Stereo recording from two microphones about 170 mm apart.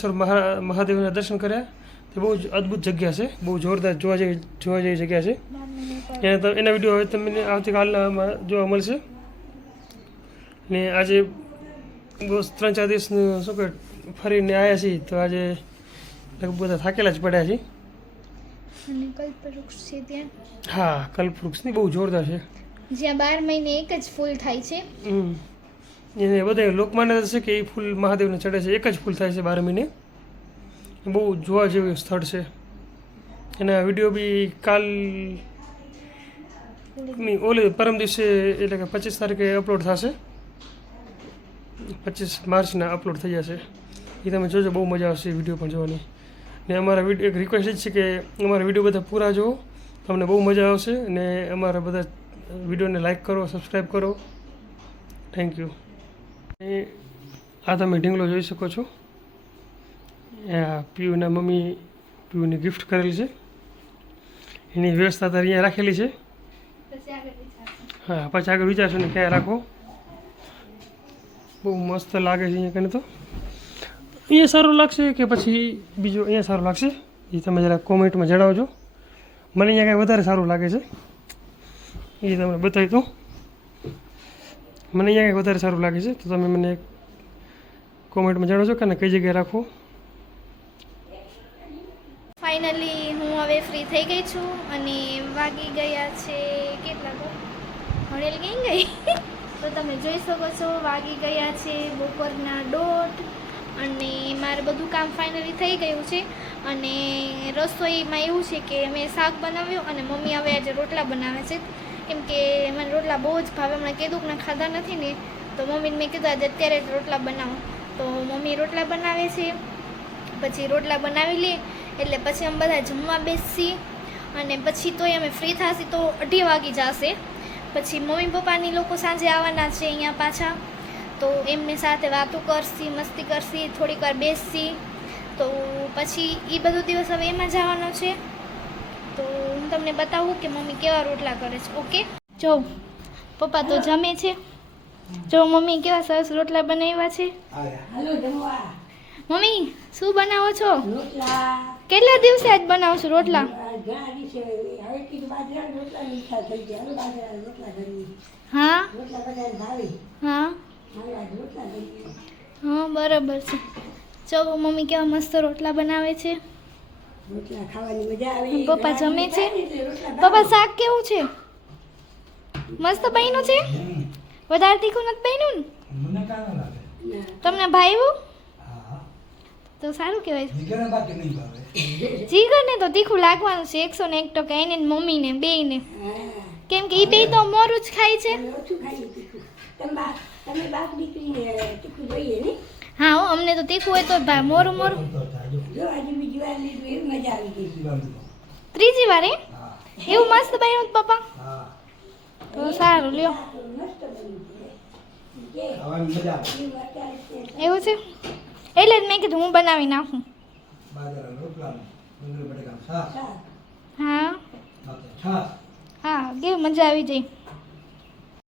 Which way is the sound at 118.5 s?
5° right (ahead or behind).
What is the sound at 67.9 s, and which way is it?
Speech, centre (ahead or behind).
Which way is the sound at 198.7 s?
5° left (ahead or behind).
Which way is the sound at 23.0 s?
65° right (ahead or behind).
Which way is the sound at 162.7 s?
5° left (ahead or behind).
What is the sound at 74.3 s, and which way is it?
A man's voice, 35° right (ahead or behind).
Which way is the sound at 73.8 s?
15° right (ahead or behind).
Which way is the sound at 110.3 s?
Centre (ahead or behind).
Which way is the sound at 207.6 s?
Centre (ahead or behind).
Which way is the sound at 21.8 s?
10° right (ahead or behind).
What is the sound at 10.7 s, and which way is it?
Speech, centre (ahead or behind).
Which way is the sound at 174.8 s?
Centre (ahead or behind).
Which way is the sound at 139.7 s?
5° right (ahead or behind).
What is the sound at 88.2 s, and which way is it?
Speech, centre (ahead or behind).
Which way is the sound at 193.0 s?
Centre (ahead or behind).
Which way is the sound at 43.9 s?
Centre (ahead or behind).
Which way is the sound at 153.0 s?
5° left (ahead or behind).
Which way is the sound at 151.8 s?
5° left (ahead or behind).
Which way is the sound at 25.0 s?
Centre (ahead or behind).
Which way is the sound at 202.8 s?
5° left (ahead or behind).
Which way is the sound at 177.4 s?
Centre (ahead or behind).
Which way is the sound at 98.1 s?
5° right (ahead or behind).